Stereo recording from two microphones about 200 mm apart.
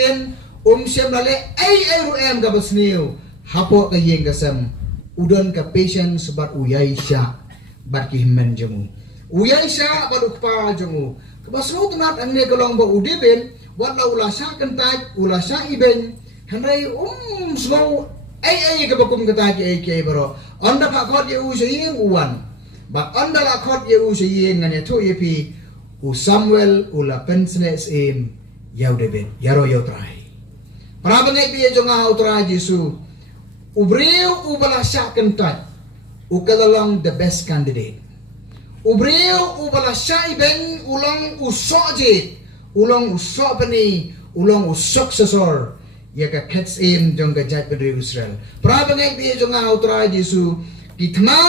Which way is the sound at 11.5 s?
55° left (ahead or behind).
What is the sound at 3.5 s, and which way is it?
A man's voice, 55° left (ahead or behind).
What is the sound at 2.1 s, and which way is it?
A man's voice, 55° left (ahead or behind).